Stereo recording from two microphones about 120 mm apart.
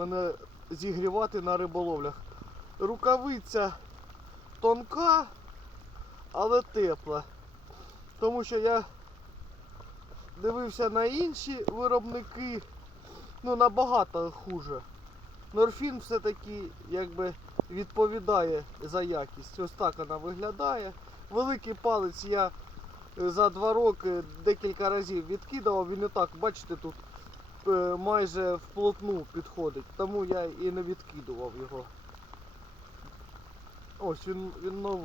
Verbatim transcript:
мене зігрівати на риболовлях. Рукавиця тонка, але тепла. Тому що я дивився на інші виробники, ну набагато хуже. Норфін все-таки якби відповідає за якість. Ось так вона виглядає. Великий палець я за два роки декілька разів відкидав, він і так, бачите, тут майже вплотну підходить, тому я і не відкидував його. Ось він, він новий.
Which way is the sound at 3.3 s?
40° right (ahead or behind).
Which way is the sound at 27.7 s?
30° right (ahead or behind).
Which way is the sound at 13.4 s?
20° right (ahead or behind).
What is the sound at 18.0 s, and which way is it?
Speech, 25° right (ahead or behind).